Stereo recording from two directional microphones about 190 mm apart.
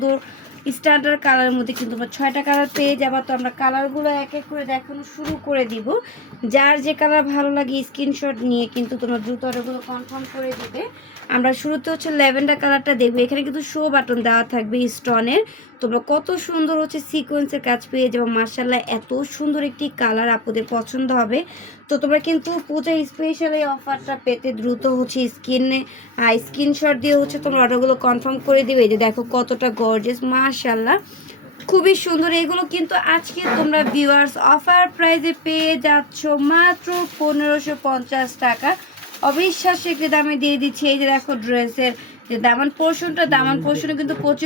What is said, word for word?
Standard কালারের মধ্যে কিন্তু আমরা ছয়টা কালার পেয়ে যাবো। তো আমরা কালারগুলো এক এক করে দেখানো শুরু করে দিব। যার যে কালার ভালো লাগে স্ক্রিনশট নিয়ে কিন্তু তোমরা দ্রুত অর্ডারগুলো কনফার্ম করে দিবে। আমরা শুরুতে হচ্ছে ল্যাভেন্ডার কালারটা দেখবো। এখানে কিন্তু শো বাটন দেওয়া থাকবে স্টোনের। তোমরা কত সুন্দর হচ্ছে সিকোয়েন্সের কাজ পেয়ে যাবো। মার্শাল্লাহ এত সুন্দর একটি কালার আপনাদের পছন্দ হবে। তো তোমরা কিন্তু পূজা স্পেশাল এই অফারটা পেতে দ্রুত হচ্ছে স্ক্রিনে স্ক্রিনশট দিয়ে হচ্ছে তোমরা অর্ডারগুলো কনফার্ম করে দিবে। যে দেখো কতটা গর্জিয়াস, মার্শাল্লাহ খুবই সুন্দর। এগুলো কিন্তু আজকে তোমরা ভিউয়ার্স অফার প্রাইসে পেয়ে যাচ্ছ মাত্র পনেরোশো পঞ্চাশ টাকা। অবিশ্বাস্য একটি দামে দিয়ে দিচ্ছি। এই যে দেখো ড্রেসের যে দামান পোর্শনটা, দামান পোর্শনে কিন্তু প্রচুর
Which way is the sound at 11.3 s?
40° left (ahead or behind).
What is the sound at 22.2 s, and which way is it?
A woman's voice, 40° left (ahead or behind).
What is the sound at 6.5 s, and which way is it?
Speech, 40° left (ahead or behind).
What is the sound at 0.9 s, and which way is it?
Speech, 40° left (ahead or behind).